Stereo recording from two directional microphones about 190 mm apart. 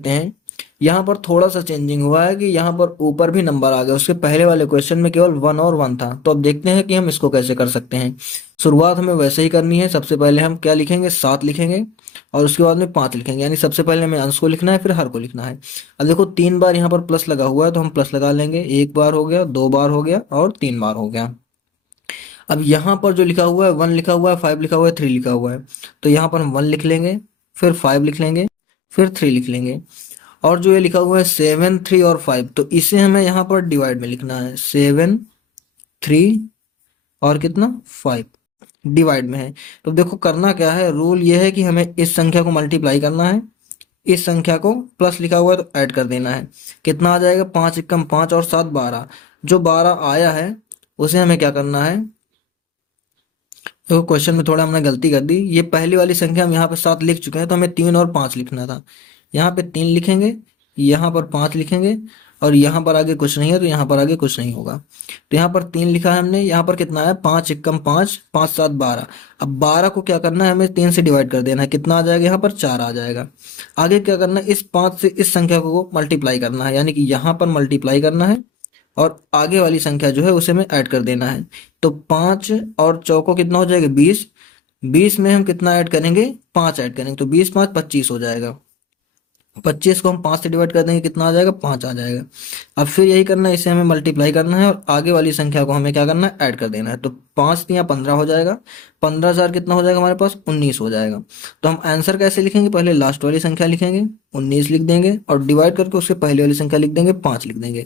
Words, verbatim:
हैं, यहाँ पर थोड़ा सा चेंजिंग हुआ है कि यहाँ पर ऊपर भी नंबर आ गया। उसके पहले वाले क्वेश्चन में केवल वन और वन था। तो अब देखते हैं कि हम इसको कैसे कर सकते हैं। शुरुआत हमें वैसे ही करनी है। सबसे पहले हम क्या लिखेंगे, सात लिखेंगे और उसके बाद में पाँच लिखेंगे, यानी सबसे पहले हमें अंश को लिखना है फिर हर को लिखना है। अब देखो तीन बार यहाँ पर प्लस लगा हुआ है तो हम प्लस लगा लेंगे। एक बार हो गया, दो बार हो गया और तीन बार हो गया। अब यहाँ पर जो लिखा हुआ है वन लिखा हुआ है, फाइव लिखा हुआ है, थ्री लिखा हुआ है, तो यहाँ पर हम वन लिख लेंगे, फिर फाइव लिख लेंगे, फिर थ्री लिख लेंगे। और जो ये लिखा हुआ है सेवन, थ्री और फाइव, तो इसे हमें यहाँ पर डिवाइड में लिखना है। सेवन, थ्री और कितना, फाइव डिवाइड में है। तो देखो करना क्या है, रूल ये है कि हमें इस संख्या को मल्टीप्लाई करना है, इस संख्या को प्लस लिखा हुआ है तो ऐड कर देना है। कितना आ जाएगा, पाँच इक्कम पाँच और सात बारह। जो बारह आया है उसे हमें क्या करना है, तो क्वेश्चन में थोड़ा हमने गलती कर दी। ये पहली वाली संख्या हम यहाँ पे सात लिख चुके हैं तो हमें तीन और पाँच लिखना था। यहाँ पे तीन लिखेंगे, यहाँ पर पाँच लिखेंगे और यहाँ पर आगे कुछ नहीं है तो यहाँ पर आगे कुछ नहीं होगा। तो यहाँ पर तीन लिखा है हमने, यहाँ पर कितना है, पाँच इक्कम पाँच, पाँच सात बारह। अब बारह को क्या करना है, हमें तीन से डिवाइड कर देना है। कितना आ जाएगा, यहाँ पर चार आ जाएगा। आगे क्या करना है, इस पाँच से इस संख्या को मल्टीप्लाई करना है, यानी कि यहाँ पर मल्टीप्लाई करना है और आगे वाली संख्या जो है उसे हमें ऐड कर देना है। तो पाँच और चौको कितना हो जाएगा, बीस। बीस में हम कितना ऐड करेंगे, पाँच ऐड करेंगे, तो बीस पाँच पच्चीस हो जाएगा। पच्चीस को हम पाँच से डिवाइड कर देंगे, कितना आ जाएगा, पाँच आ जाएगा। अब फिर यही करना है, इसे हमें मल्टीप्लाई करना है और आगे वाली संख्या को हमें क्या करना है, ऐड कर देना है। तो पाँच तिया पंद्रह हो जाएगा, पंद्रह हजार कितना हो जाएगा हमारे पास, उन्नीस हो जाएगा। तो हम आंसर कैसे लिखेंगे, पहले लास्ट वाली संख्या लिखेंगे, उन्नीस लिख देंगे और डिवाइड करके उसके पहले वाली संख्या लिख देंगे, पाँच लिख देंगे।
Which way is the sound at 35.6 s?
45° left (ahead or behind).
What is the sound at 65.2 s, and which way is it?
Speech, 45° left (ahead or behind).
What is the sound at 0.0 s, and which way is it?
Speech, 30° left (ahead or behind).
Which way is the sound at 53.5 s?
45° left (ahead or behind).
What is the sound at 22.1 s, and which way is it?
Speech, 40° left (ahead or behind).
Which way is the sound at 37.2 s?
45° left (ahead or behind).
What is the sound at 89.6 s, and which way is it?
A man's voice, 45° left (ahead or behind).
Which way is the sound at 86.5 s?
45° left (ahead or behind).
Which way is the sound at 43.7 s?
40° left (ahead or behind).